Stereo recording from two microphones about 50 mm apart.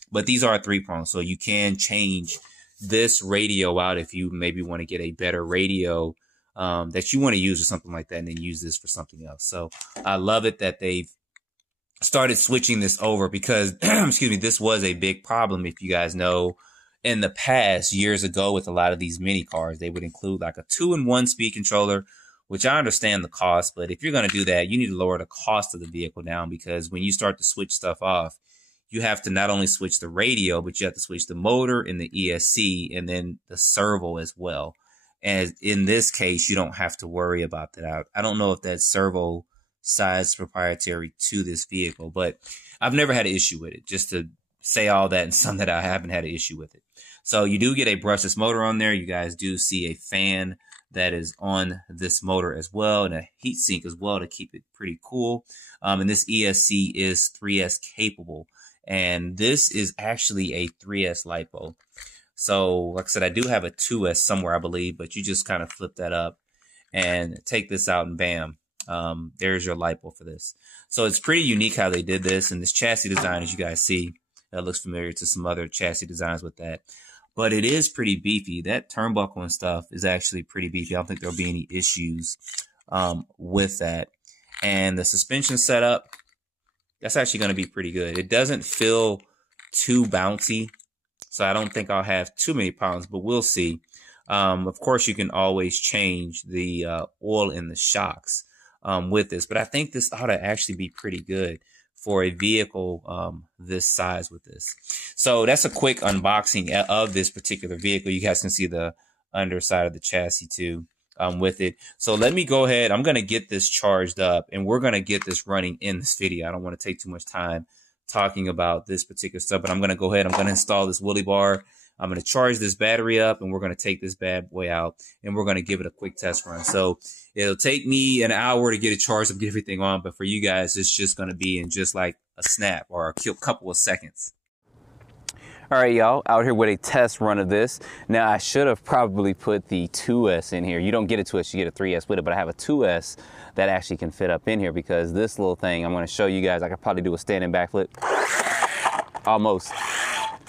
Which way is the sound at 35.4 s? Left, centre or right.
Right.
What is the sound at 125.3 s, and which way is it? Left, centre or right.
Speech, right.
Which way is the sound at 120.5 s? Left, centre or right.
Right.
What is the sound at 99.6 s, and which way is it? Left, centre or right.
Speech, right.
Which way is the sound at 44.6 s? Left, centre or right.
Right.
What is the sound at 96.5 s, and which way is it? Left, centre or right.
Speech, right.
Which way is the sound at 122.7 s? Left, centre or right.
Right.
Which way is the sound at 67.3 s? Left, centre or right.
Centre.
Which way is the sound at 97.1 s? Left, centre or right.
Right.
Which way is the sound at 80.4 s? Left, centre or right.
Right.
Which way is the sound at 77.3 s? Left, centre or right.
Right.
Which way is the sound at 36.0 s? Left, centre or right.
Right.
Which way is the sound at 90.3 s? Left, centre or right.
Right.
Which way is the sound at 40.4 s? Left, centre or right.
Right.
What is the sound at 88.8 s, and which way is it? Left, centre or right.
Speech, centre.